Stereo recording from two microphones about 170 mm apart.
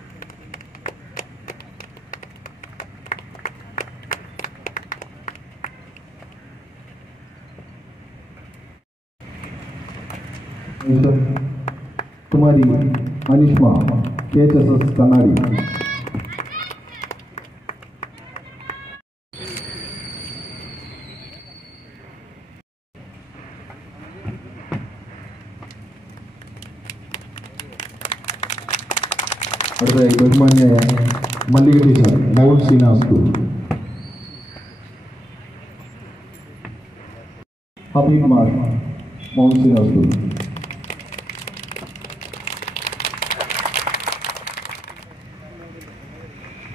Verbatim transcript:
ಕುಮಾರಿ ಅನಿಷ್ಮಾ K H S S ಕನ್ನಡಿ. அடுத்த பெருமானிய மல்லிகை டீச்சர் மவுண்ட் சீனா ஸ்கூல். ஹபீப் மார் மவுண்ட் சீனா ஸ்கூல்.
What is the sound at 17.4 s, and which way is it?
Run, 45° left (ahead or behind).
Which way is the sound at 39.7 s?
45° left (ahead or behind).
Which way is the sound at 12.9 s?
45° left (ahead or behind).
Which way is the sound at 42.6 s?
60° left (ahead or behind).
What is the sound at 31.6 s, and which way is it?
A man's voice, 45° left (ahead or behind).